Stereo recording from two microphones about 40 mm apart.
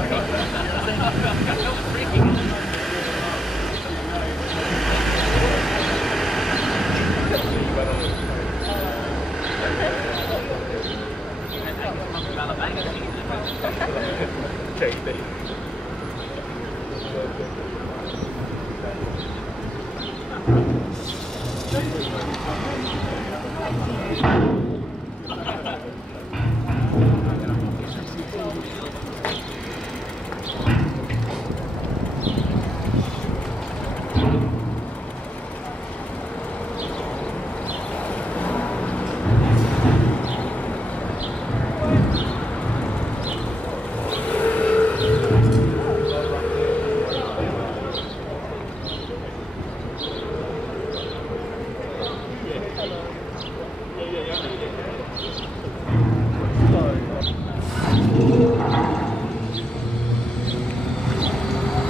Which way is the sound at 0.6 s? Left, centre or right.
Left.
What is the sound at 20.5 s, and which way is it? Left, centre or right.
Music, centre.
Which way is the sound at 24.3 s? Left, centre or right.
Centre.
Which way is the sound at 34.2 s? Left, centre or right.
Right.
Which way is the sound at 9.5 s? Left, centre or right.
Centre.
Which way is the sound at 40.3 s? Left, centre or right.
Left.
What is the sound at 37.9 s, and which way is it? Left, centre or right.
Music, left.